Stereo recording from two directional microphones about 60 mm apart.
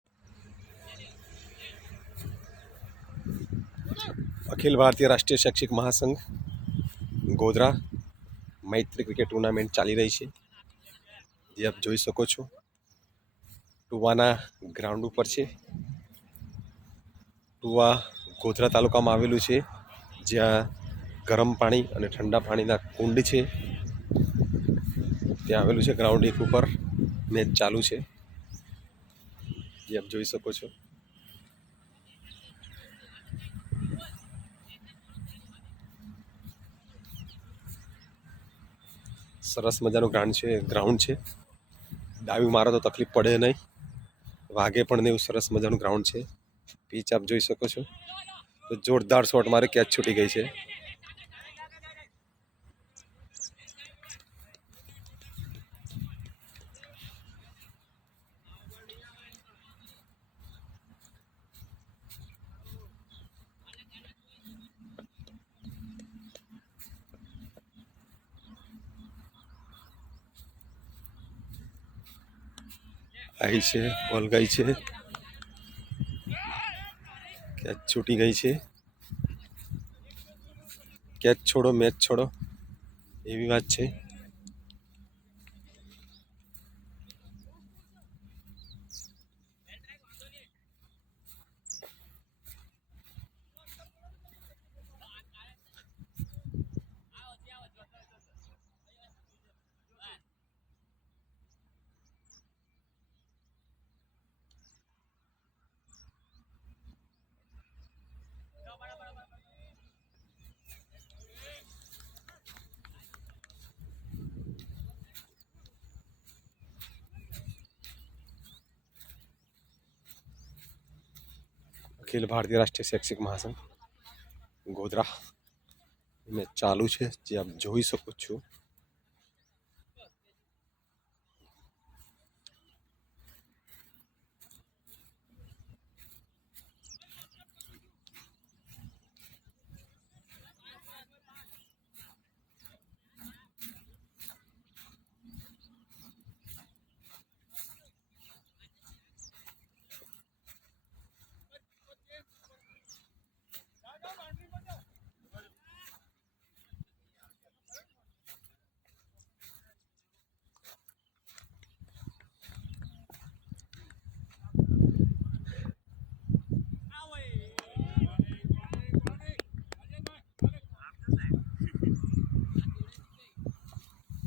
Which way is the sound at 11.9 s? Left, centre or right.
Left.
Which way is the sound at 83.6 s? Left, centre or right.
Left.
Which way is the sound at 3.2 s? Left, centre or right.
Centre.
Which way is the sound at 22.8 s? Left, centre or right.
Centre.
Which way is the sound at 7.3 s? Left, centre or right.
Centre.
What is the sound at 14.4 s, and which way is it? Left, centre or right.
Speech, left.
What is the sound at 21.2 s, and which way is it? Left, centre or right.
A man's voice, left.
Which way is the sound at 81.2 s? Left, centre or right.
Left.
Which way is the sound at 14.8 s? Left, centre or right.
Centre.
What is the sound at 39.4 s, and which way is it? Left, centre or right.
Speech, left.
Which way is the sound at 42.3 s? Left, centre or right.
Left.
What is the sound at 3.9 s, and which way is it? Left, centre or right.
Speech, centre.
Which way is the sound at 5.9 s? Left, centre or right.
Left.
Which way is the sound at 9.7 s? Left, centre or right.
Left.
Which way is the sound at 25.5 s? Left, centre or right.
Centre.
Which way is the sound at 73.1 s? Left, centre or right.
Centre.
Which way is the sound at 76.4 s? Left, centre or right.
Left.